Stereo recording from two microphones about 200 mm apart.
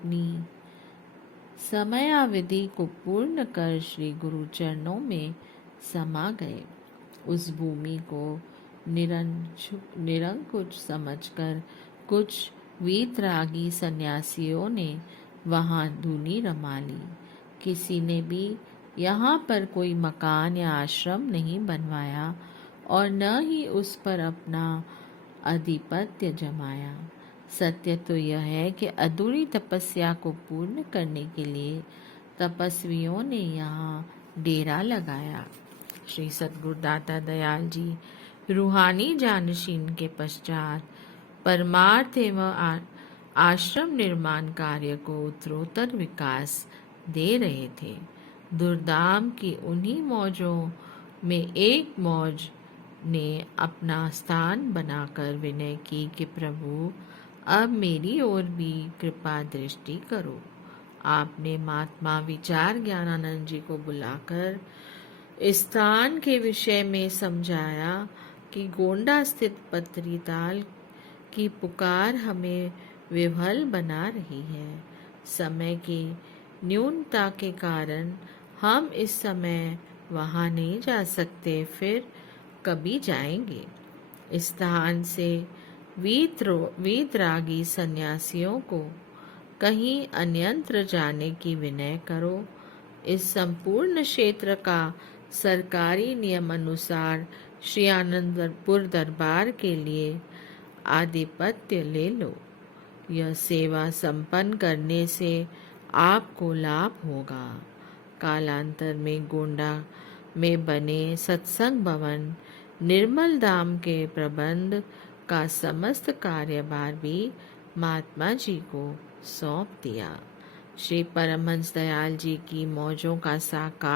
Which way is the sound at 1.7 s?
45° left (ahead or behind).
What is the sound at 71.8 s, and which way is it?
A woman's voice, 60° left (ahead or behind).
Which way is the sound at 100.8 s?
65° left (ahead or behind).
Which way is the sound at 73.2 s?
60° left (ahead or behind).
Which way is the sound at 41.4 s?
50° left (ahead or behind).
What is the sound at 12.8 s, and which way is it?
A woman's voice, 50° left (ahead or behind).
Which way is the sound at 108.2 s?
60° left (ahead or behind).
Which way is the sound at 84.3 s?
60° left (ahead or behind).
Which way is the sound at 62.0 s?
55° left (ahead or behind).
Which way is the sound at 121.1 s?
60° left (ahead or behind).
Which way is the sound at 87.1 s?
65° left (ahead or behind).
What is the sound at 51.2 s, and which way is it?
A woman's voice, 50° left (ahead or behind).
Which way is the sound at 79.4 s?
60° left (ahead or behind).